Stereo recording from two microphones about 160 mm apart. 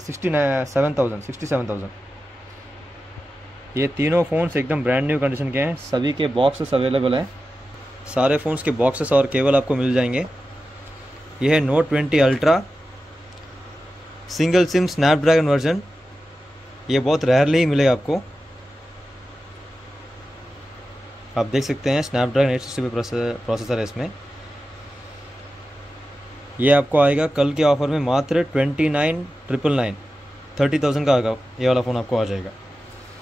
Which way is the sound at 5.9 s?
30° right (ahead or behind).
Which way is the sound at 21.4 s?
Centre (ahead or behind).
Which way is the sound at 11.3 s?
5° right (ahead or behind).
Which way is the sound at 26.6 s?
10° right (ahead or behind).